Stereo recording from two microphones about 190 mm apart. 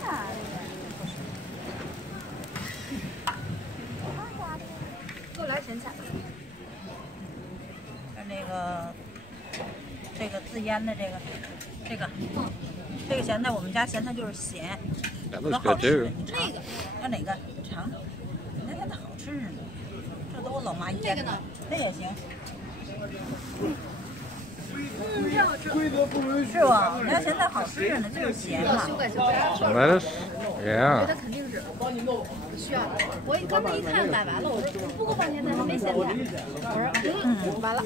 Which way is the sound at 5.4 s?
20° right (ahead or behind).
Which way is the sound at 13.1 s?
Centre (ahead or behind).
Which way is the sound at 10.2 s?
5° left (ahead or behind).